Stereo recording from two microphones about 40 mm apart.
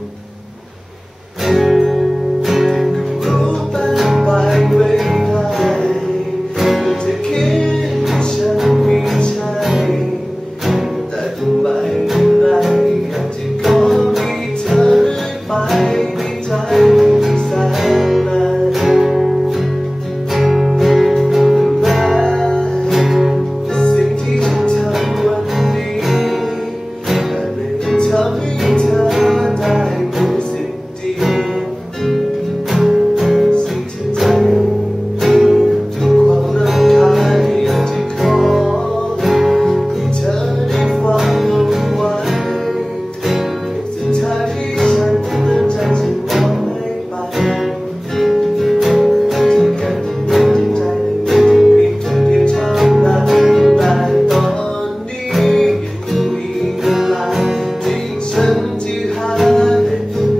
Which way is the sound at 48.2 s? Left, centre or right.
Centre.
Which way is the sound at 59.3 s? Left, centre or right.
Centre.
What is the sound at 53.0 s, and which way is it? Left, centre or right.
Music, centre.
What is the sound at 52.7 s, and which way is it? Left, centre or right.
Music, centre.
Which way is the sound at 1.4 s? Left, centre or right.
Centre.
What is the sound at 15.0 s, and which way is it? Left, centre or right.
Music, centre.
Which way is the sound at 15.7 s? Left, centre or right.
Centre.